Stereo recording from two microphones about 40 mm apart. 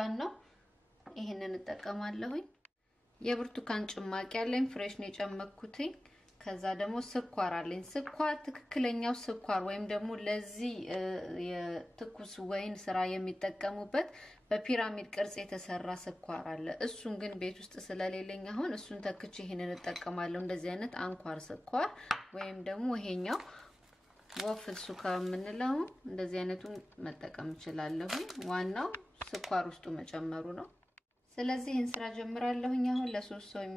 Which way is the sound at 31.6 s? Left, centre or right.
Centre.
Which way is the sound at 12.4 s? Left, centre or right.
Centre.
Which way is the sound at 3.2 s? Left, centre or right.
Centre.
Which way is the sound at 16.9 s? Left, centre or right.
Centre.